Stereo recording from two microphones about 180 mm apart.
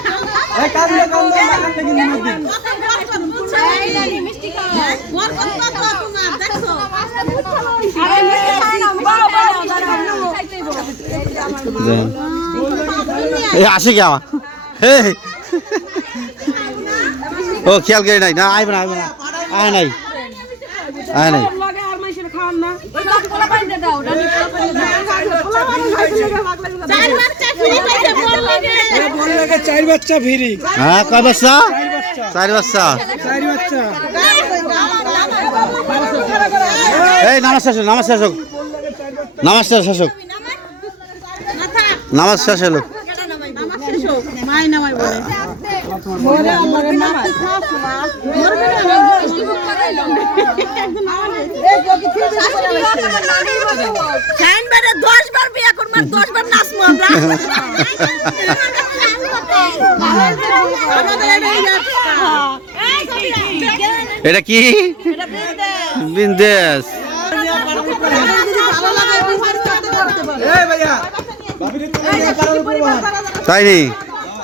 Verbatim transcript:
এই কান্দো কান্দো লাগান থেকে নিয়ে দিন এই না মিষ্টি খাও ওর কথা তো তোমার দেখো আরে মিষ্টি খাও না বড় বড় দাঁড়াও খাইতেই বড় এই আসে কি আমার হে ও খেয়াল করে নাই না আইবে না আইবে না আয় নাই আয় নাই লাগে আর মাইশের খাওয়ান না ওই কাপ কোলা বাইন্দে দাও রানী কোলা বাইন্দে দাও চার বাচ্চা ফ্রি পাইছে বল লাগে এ বল লাগে চার বাচ্চা ফ্রি হ্যাঁ কয় বাচ্চা চার বাচ্চা চার বাচ্চা এই নামাজ শেষ নামাজ শেষ নামাজ শেষ শেষ নামাজ শেষ হলো নামাজ শেষ হোক মাই নামাই বলে মোরে আমারে নামাজ খাস না মোরে না মিষ্টি খুব করাইলো এই যদি ঠিক শাশুড়ি খান বারে দশ বার বিয়া করব দশ বার নাচমু আমরা এটা কি এটা বিন্দেশ ভালো লাগে বিন্দেশ করতে করতে এই ভাইয়া তাই নেই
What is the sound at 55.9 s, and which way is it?
Speech, 90° left.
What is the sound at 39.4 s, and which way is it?
Speech, 40° left (ahead or behind).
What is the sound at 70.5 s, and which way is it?
Speech, 90° left.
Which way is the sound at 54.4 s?
90° left.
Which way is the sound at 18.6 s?
35° left (ahead or behind).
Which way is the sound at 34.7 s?
75° left (ahead or behind).